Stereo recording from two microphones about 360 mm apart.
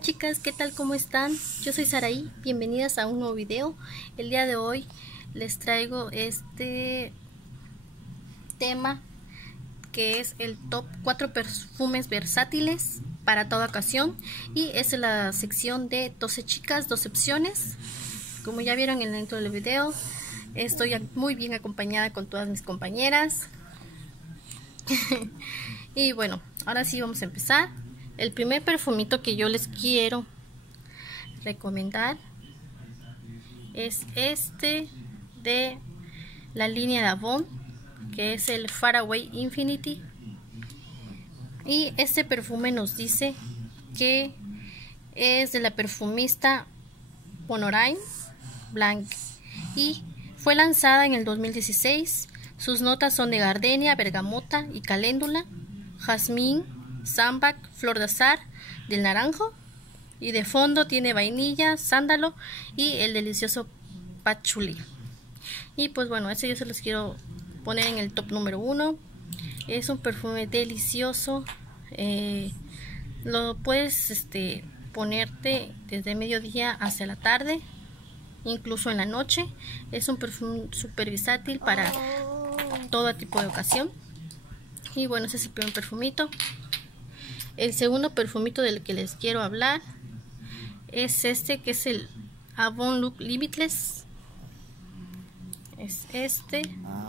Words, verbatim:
Chicas, ¿qué tal? ¿Cómo están? Yo soy Saraí, bienvenidas a un nuevo video. El día de hoy les traigo este tema que es el top cuatro perfumes versátiles para toda ocasión, y es la sección de doce chicas, doce opciones. Como ya vieron en el intro del video, estoy muy bien acompañada con todas mis compañeras. Y bueno, ahora sí vamos a empezar. El primer perfumito que yo les quiero recomendar es este de la línea de Avon, que es el Far Away Infinity. Y este perfume nos dice que es de la perfumista Honorine Blanc y fue lanzada en el dos mil dieciséis. Sus notas son de gardenia, bergamota y caléndula, jazmín, sambac, flor de azar, del naranjo, y de fondo tiene vainilla, sándalo y el delicioso patchouli. Y pues bueno, este yo se los quiero poner en el top número uno. Es un perfume delicioso, eh, lo puedes este, ponerte desde mediodía hacia la tarde, incluso en la noche. Es un perfume súper versátil para todo tipo de ocasión. Y bueno, ese es el primer perfumito. El segundo perfumito del que les quiero hablar es este, que es el Avon Look Limitless. Es este.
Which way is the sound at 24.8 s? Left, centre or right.
Centre.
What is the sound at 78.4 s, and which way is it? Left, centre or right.
A woman's voice, centre.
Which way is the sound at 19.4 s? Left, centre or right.
Centre.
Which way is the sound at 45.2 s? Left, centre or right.
Left.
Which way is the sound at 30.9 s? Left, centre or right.
Centre.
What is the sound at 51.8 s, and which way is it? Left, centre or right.
A woman's voice, left.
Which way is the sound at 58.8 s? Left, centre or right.
Centre.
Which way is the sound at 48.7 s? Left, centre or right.
Left.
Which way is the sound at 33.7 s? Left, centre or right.
Centre.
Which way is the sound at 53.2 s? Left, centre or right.
Centre.